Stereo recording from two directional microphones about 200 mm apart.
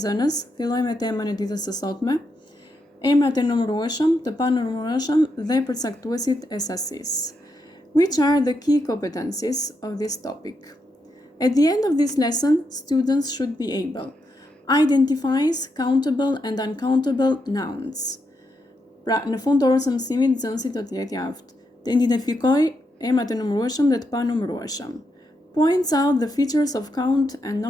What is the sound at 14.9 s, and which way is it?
A woman's voice, 20° left (ahead or behind).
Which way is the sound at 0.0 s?
20° left (ahead or behind).